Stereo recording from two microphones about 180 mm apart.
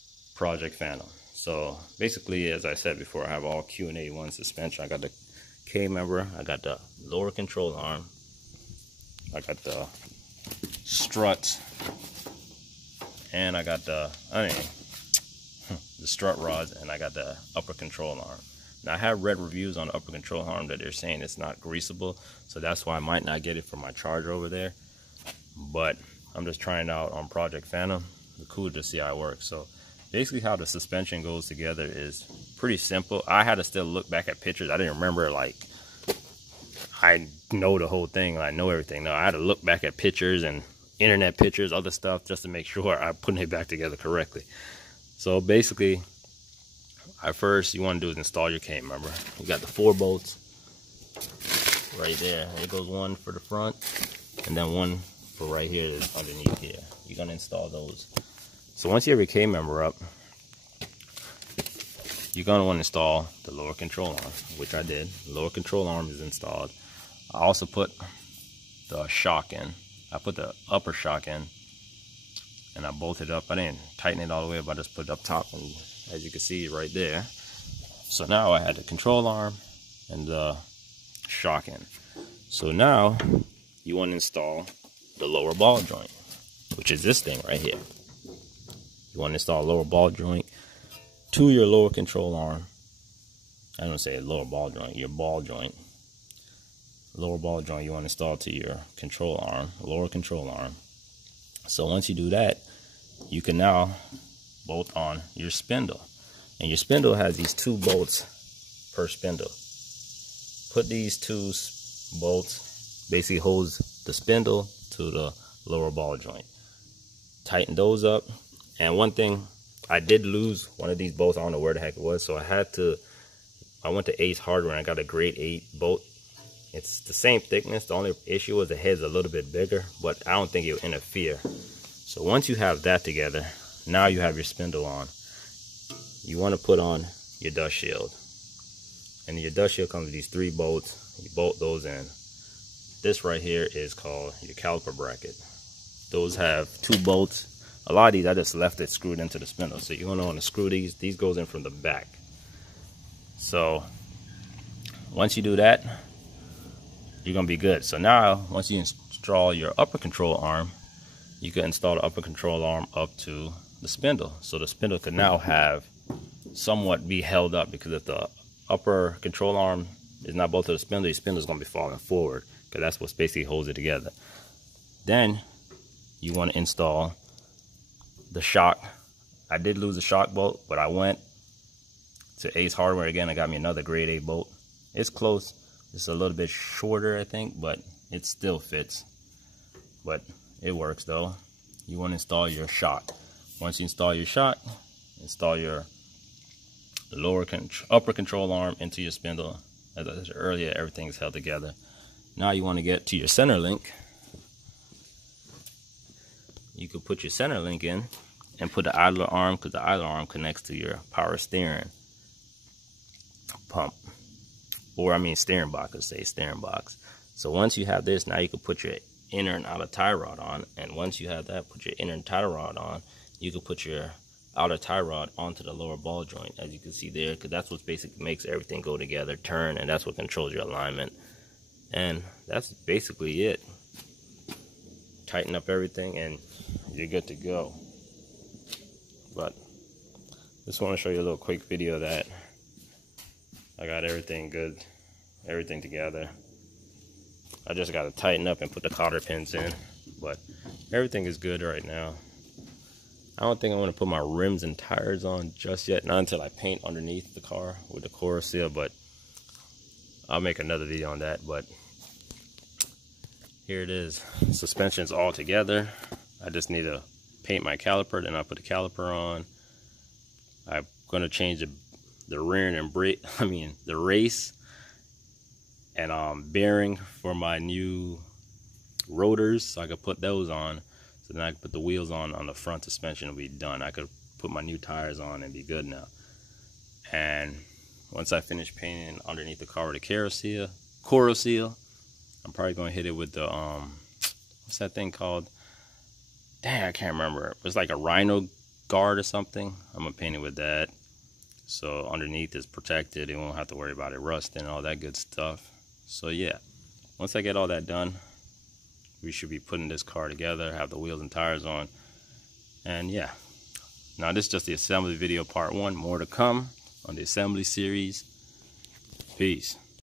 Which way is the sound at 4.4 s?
15° right (ahead or behind).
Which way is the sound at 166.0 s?
Centre (ahead or behind).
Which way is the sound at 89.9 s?
45° right (ahead or behind).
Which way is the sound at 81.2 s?
10° right (ahead or behind).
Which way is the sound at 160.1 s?
15° left (ahead or behind).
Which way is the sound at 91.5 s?
30° right (ahead or behind).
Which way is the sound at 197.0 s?
Centre (ahead or behind).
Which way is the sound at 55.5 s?
20° left (ahead or behind).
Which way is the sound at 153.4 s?
5° right (ahead or behind).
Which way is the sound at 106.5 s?
35° right (ahead or behind).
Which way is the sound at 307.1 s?
5° right (ahead or behind).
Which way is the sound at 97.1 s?
25° right (ahead or behind).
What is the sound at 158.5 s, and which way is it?
Speech, 25° right (ahead or behind).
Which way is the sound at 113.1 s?
15° right (ahead or behind).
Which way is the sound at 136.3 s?
20° right (ahead or behind).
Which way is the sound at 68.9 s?
Centre (ahead or behind).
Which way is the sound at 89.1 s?
25° right (ahead or behind).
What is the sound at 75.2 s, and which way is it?
Speech, 20° right (ahead or behind).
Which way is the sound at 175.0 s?
25° right (ahead or behind).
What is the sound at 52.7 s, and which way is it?
Speech, 15° left (ahead or behind).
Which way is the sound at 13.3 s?
10° right (ahead or behind).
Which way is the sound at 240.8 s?
10° right (ahead or behind).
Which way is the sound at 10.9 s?
Centre (ahead or behind).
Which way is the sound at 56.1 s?
40° left (ahead or behind).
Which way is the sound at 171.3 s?
20° right (ahead or behind).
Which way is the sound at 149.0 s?
Centre (ahead or behind).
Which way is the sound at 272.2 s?
10° left (ahead or behind).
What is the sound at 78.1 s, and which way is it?
Speech, 30° right (ahead or behind).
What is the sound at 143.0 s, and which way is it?
Speech, 5° left (ahead or behind).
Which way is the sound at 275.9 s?
5° left (ahead or behind).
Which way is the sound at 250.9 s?
Centre (ahead or behind).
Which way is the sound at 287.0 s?
Centre (ahead or behind).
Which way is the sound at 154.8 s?
Centre (ahead or behind).